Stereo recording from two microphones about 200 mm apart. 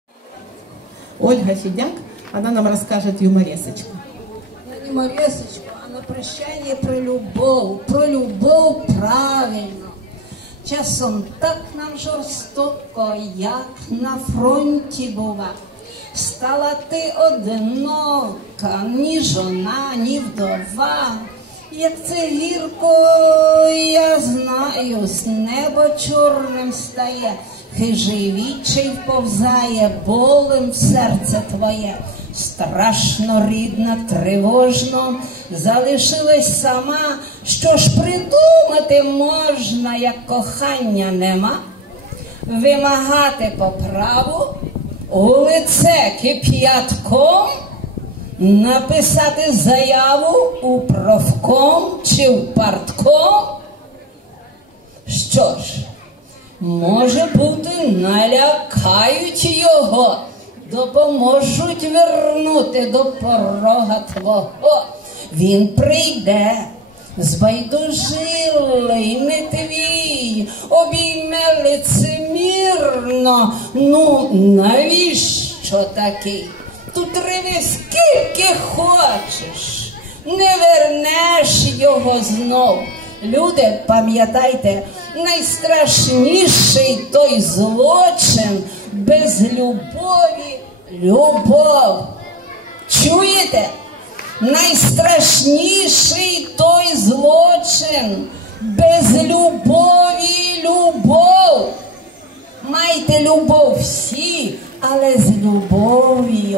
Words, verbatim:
Ольга Федяк, она нам расскажет юморесочку. Юморесочку, а на прощание про любовь, про любовь правильно. Часом так нам жорстоко, як на фронті бува. Стала ти одинока, ні жона, ні вдова. Як це гірко, я знаю, з неба чорним стає, хижий відчай вповзає, болем в серце твоє. Страшно, рідна, тривожно, залишилась сама, що ж придумати можна, як кохання нема? Вимагати по праву, у лице кип'ятком, написати заяву у профком чи в партком? Що ж, може бути, налякають його, допоможуть вернути до порога твого. Він прийде, збайдужилий, не твій, обійме лицемірно. Ну, навіщо такий? Тут риви скільки хочеш, не вернеш його знов. Люди, пам'ятайте, найстрашніший той злочин без любові – любов. Чуєте? Найстрашніший той злочин без любові – любов. Майте любов всі, але з любов'ю.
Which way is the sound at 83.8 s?
45° right (ahead or behind).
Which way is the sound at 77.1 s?
45° right (ahead or behind).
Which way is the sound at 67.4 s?
40° right (ahead or behind).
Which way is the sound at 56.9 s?
45° right (ahead or behind).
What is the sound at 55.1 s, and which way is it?
Speech, 40° right (ahead or behind).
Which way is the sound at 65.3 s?
45° right (ahead or behind).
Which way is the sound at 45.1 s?
45° right (ahead or behind).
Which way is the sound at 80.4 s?
45° right (ahead or behind).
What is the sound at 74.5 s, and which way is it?
A man's voice, 40° right (ahead or behind).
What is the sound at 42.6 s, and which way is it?
Speech, 50° right (ahead or behind).